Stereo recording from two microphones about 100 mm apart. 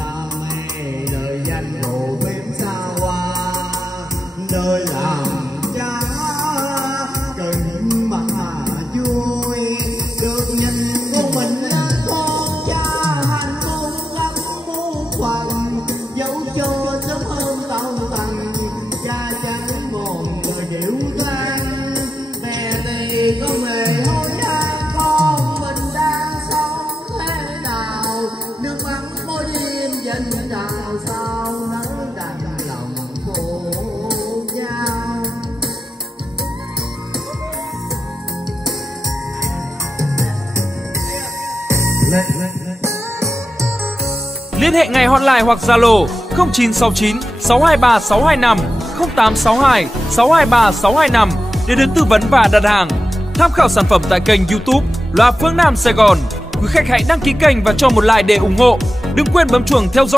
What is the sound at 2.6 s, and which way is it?
Music, 40° right (ahead or behind).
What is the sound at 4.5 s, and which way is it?
Music, 35° right (ahead or behind).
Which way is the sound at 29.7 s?
5° right (ahead or behind).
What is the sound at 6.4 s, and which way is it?
Music, 40° right (ahead or behind).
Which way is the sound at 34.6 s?
50° right (ahead or behind).